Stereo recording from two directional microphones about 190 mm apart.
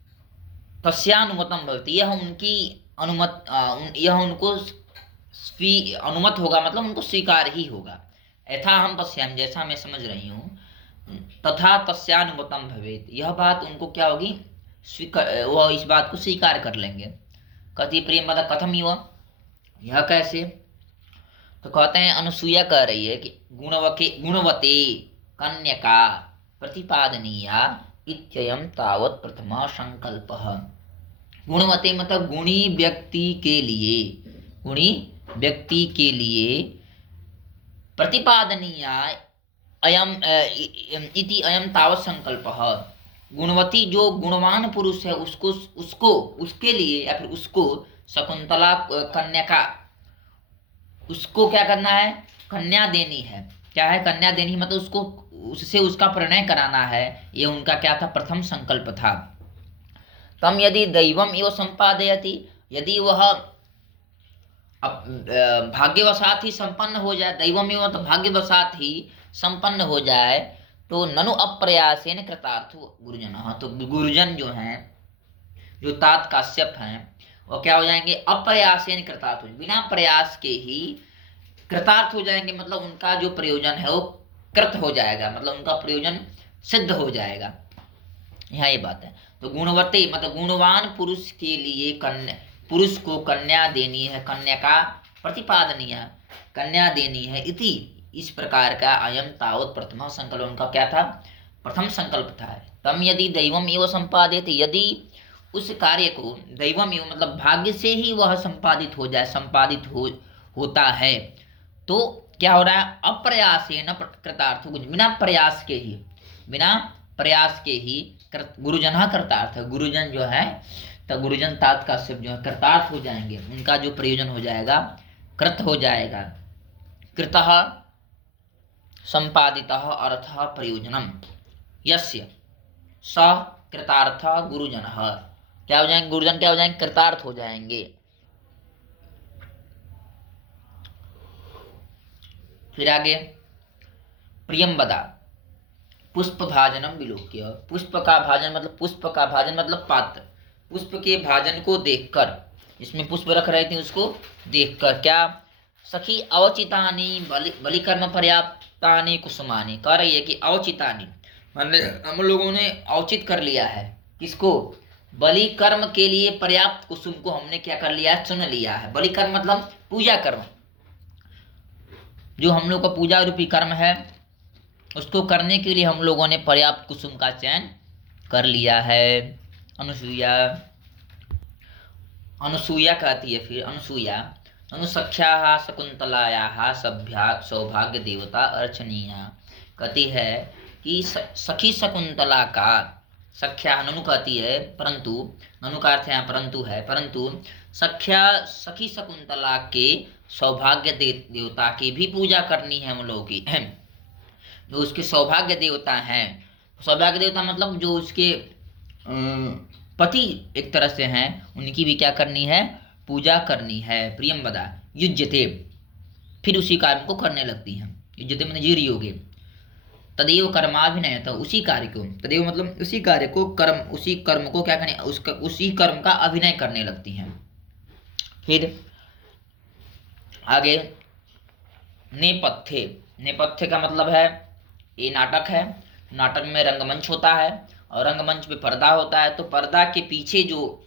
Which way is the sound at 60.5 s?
5° left (ahead or behind).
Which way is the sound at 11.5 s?
45° left (ahead or behind).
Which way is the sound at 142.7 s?
40° left (ahead or behind).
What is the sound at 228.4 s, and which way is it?
A man's voice, 30° left (ahead or behind).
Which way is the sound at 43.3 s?
45° left (ahead or behind).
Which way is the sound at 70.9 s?
20° left (ahead or behind).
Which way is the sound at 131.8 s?
45° left (ahead or behind).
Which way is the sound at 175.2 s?
40° left (ahead or behind).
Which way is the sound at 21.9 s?
35° left (ahead or behind).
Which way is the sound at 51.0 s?
40° left (ahead or behind).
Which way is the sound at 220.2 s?
45° left (ahead or behind).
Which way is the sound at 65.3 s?
45° left (ahead or behind).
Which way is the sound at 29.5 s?
40° left (ahead or behind).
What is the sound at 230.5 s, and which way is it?
A man's voice, 40° left (ahead or behind).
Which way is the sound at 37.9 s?
35° left (ahead or behind).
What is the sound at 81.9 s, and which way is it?
Speech, 45° left (ahead or behind).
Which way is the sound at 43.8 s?
45° left (ahead or behind).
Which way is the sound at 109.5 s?
45° left (ahead or behind).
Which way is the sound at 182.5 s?
45° left (ahead or behind).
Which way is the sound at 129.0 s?
30° left (ahead or behind).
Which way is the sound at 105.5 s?
45° left (ahead or behind).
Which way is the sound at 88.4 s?
40° left (ahead or behind).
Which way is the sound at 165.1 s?
40° left (ahead or behind).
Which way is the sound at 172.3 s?
45° left (ahead or behind).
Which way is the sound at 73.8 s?
45° left (ahead or behind).